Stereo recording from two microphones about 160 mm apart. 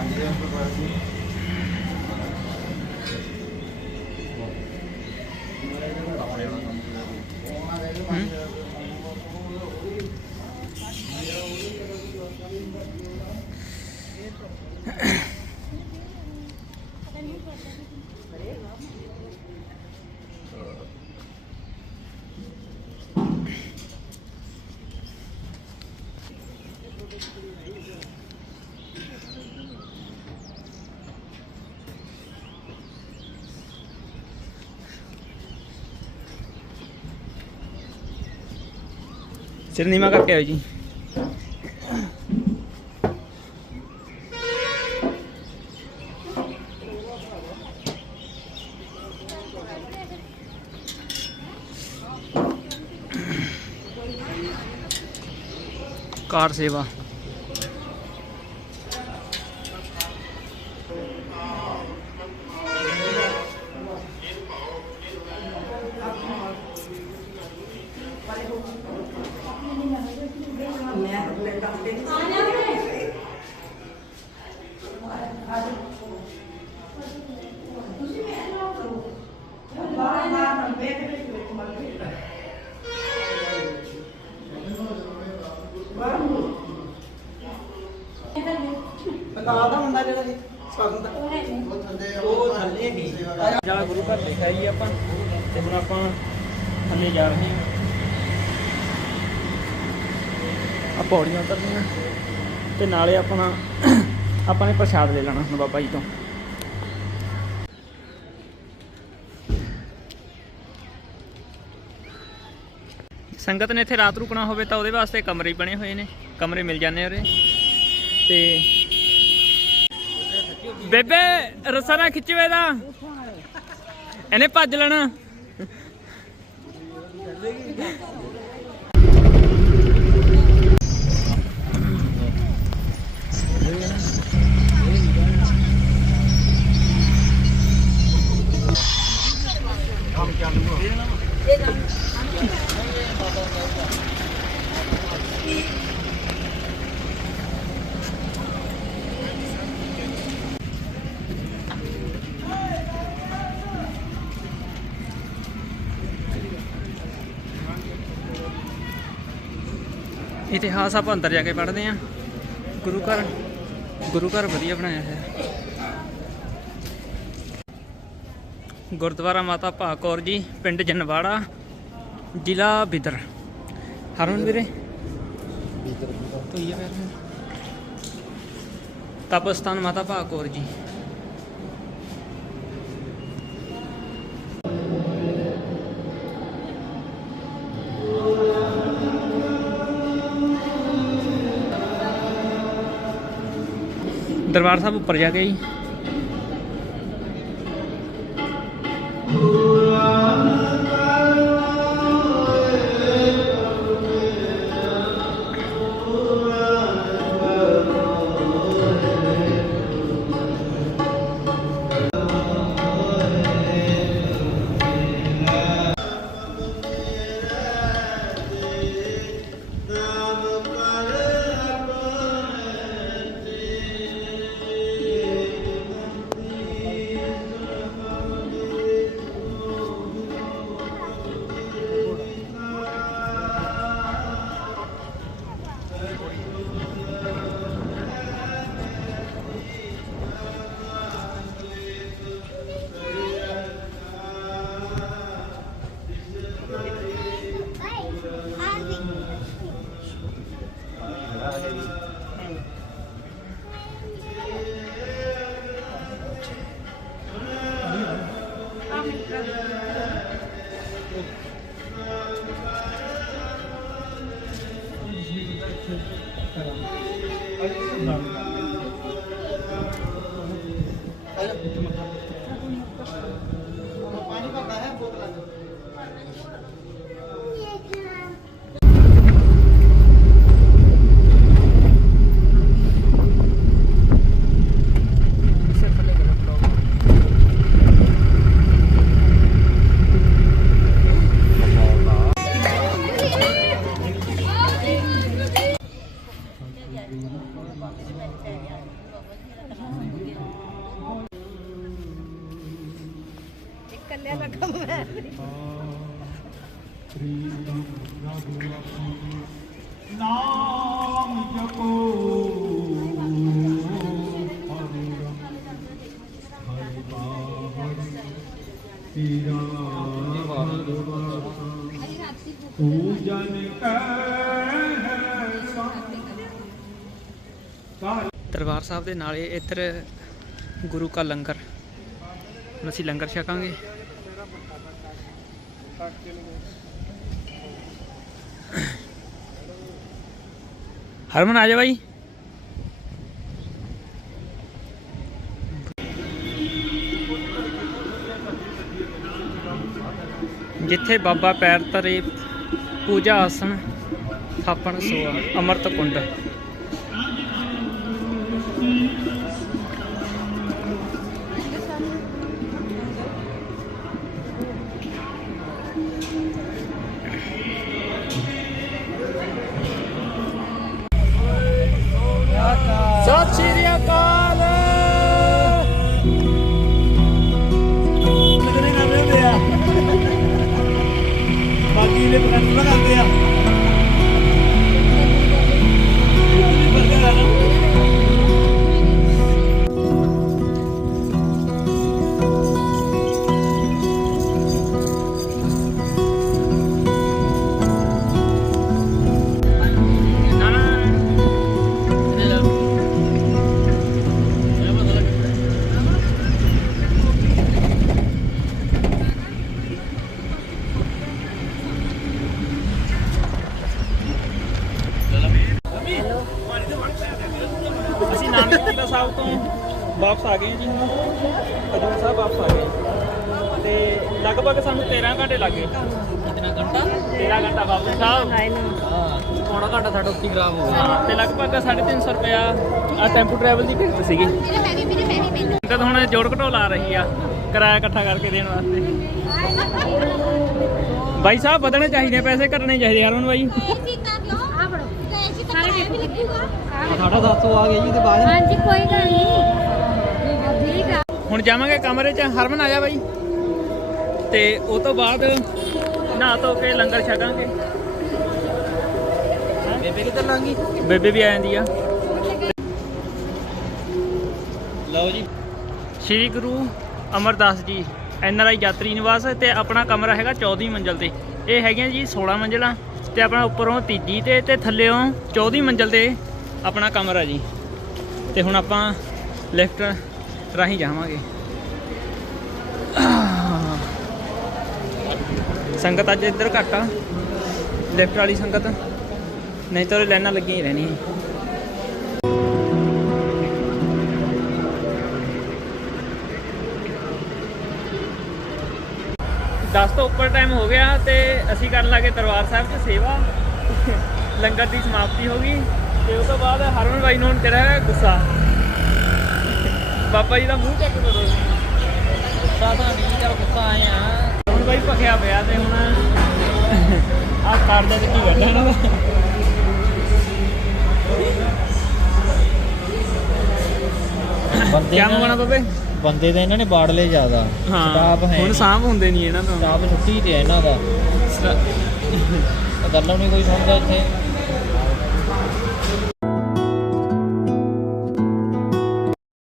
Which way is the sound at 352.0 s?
10° right (ahead or behind).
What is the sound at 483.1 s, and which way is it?
Gasp, 25° right (ahead or behind).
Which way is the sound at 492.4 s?
Centre (ahead or behind).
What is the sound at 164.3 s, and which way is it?
Speech, 10° right (ahead or behind).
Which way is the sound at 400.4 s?
5° right (ahead or behind).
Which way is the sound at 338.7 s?
5° right (ahead or behind).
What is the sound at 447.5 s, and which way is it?
A man's voice, 45° right (ahead or behind).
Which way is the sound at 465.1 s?
75° right (ahead or behind).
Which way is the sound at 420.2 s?
20° right (ahead or behind).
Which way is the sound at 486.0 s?
15° right (ahead or behind).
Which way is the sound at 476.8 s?
30° right (ahead or behind).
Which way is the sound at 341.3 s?
15° right (ahead or behind).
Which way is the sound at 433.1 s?
30° right (ahead or behind).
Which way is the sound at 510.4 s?
5° right (ahead or behind).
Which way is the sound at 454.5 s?
10° right (ahead or behind).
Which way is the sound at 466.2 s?
10° right (ahead or behind).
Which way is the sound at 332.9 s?
10° right (ahead or behind).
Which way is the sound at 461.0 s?
Centre (ahead or behind).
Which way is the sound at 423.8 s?
20° right (ahead or behind).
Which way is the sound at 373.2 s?
25° left (ahead or behind).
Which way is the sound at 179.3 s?
5° right (ahead or behind).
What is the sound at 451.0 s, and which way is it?
Speech, 5° right (ahead or behind).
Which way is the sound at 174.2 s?
25° right (ahead or behind).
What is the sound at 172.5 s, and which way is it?
Speech, 10° right (ahead or behind).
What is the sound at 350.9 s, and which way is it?
Speech, 15° right (ahead or behind).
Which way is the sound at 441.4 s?
20° right (ahead or behind).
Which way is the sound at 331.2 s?
5° left (ahead or behind).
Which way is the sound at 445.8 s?
40° left (ahead or behind).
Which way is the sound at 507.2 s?
15° right (ahead or behind).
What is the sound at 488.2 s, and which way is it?
Speech, 20° right (ahead or behind).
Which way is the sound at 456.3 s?
15° right (ahead or behind).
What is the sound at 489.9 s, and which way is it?
Speech, 15° right (ahead or behind).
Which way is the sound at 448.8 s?
10° right (ahead or behind).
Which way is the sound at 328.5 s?
Centre (ahead or behind).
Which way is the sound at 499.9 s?
10° right (ahead or behind).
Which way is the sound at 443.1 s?
45° right (ahead or behind).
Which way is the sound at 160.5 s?
20° right (ahead or behind).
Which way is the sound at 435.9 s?
5° right (ahead or behind).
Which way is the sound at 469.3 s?
20° right (ahead or behind).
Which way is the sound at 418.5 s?
20° left (ahead or behind).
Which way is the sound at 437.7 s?
30° right (ahead or behind).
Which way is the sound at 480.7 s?
10° right (ahead or behind).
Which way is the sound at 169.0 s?
5° right (ahead or behind).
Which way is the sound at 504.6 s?
15° right (ahead or behind).